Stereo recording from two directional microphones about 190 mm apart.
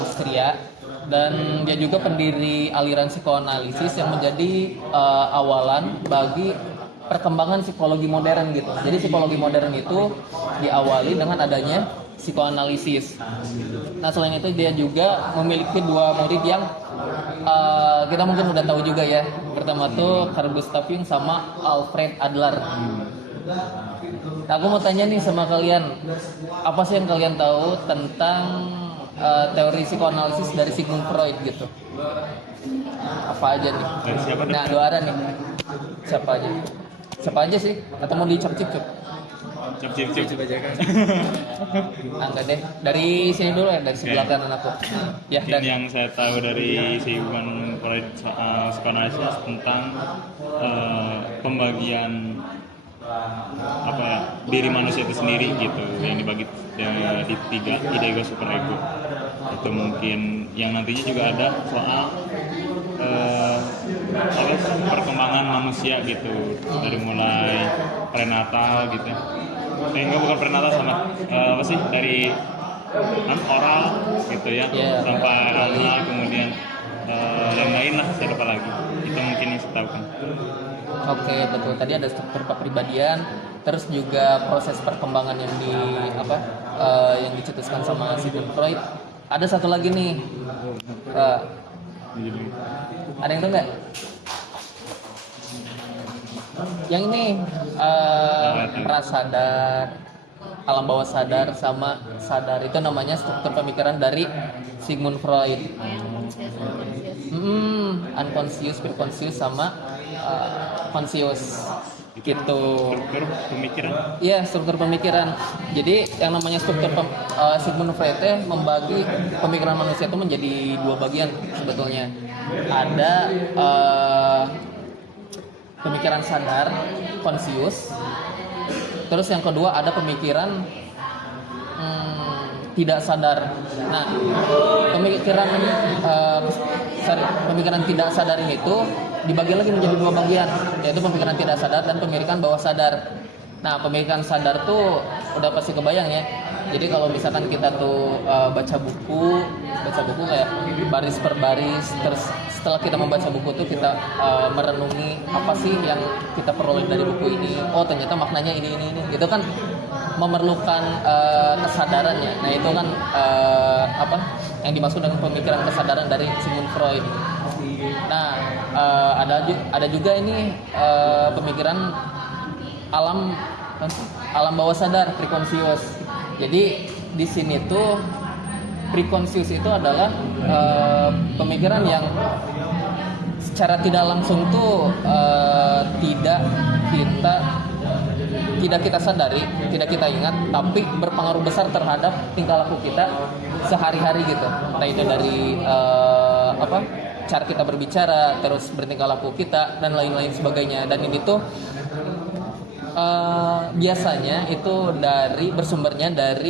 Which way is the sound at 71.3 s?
45° left (ahead or behind).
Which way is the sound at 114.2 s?
30° right (ahead or behind).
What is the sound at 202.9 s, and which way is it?
A man's voice, 30° right (ahead or behind).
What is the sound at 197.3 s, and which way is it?
A man's voice, 30° right (ahead or behind).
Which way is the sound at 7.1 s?
30° right (ahead or behind).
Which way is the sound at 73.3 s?
45° left (ahead or behind).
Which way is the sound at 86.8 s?
30° right (ahead or behind).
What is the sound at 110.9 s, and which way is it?
A man's voice, 25° right (ahead or behind).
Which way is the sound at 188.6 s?
30° right (ahead or behind).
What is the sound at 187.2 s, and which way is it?
A man's voice, 30° right (ahead or behind).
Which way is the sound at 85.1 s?
25° right (ahead or behind).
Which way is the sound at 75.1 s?
45° left (ahead or behind).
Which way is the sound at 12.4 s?
35° right (ahead or behind).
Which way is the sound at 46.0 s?
45° left (ahead or behind).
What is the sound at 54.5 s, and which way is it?
Speech, 45° left (ahead or behind).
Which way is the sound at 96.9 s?
25° right (ahead or behind).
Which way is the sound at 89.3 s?
35° right (ahead or behind).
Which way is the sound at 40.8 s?
35° left (ahead or behind).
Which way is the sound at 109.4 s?
30° right (ahead or behind).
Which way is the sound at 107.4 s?
30° right (ahead or behind).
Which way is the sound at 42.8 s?
30° right (ahead or behind).